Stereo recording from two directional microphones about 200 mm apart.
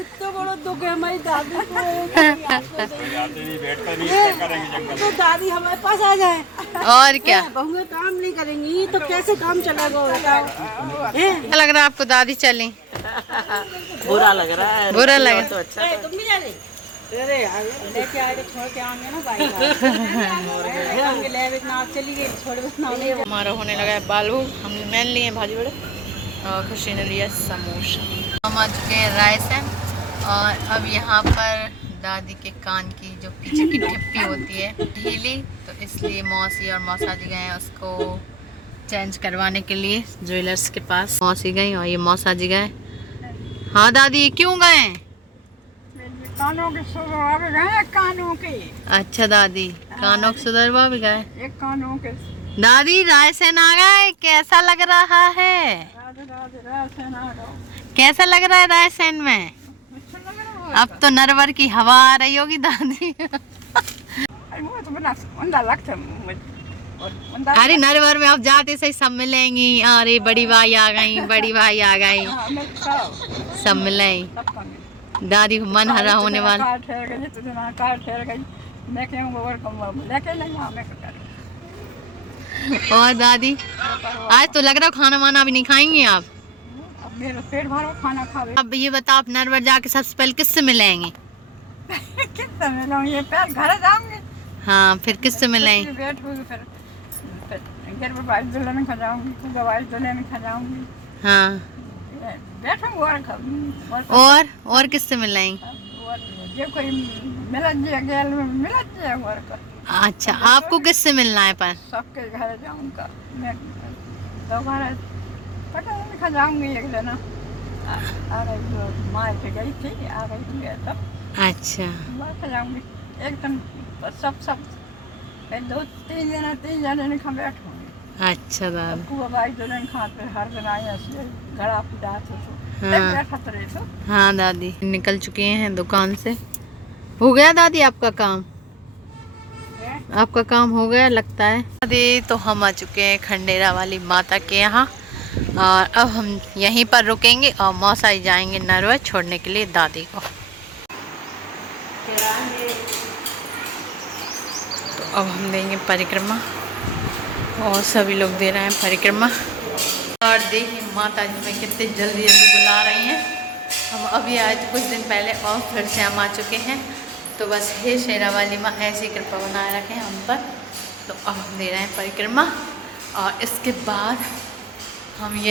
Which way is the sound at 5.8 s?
35° left (ahead or behind).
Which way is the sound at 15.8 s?
40° left (ahead or behind).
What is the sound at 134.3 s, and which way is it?
Speech, 10° right (ahead or behind).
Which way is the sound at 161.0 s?
5° right (ahead or behind).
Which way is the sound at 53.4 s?
15° right (ahead or behind).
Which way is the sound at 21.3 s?
20° left (ahead or behind).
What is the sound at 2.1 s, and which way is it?
Speech, 5° right (ahead or behind).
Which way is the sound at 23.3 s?
Centre (ahead or behind).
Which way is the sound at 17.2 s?
60° left (ahead or behind).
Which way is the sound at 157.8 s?
5° left (ahead or behind).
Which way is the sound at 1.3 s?
10° left (ahead or behind).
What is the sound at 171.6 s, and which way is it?
Speech, centre (ahead or behind).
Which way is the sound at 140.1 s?
Centre (ahead or behind).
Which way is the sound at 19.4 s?
65° left (ahead or behind).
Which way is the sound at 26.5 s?
5° right (ahead or behind).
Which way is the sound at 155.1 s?
Centre (ahead or behind).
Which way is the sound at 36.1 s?
10° right (ahead or behind).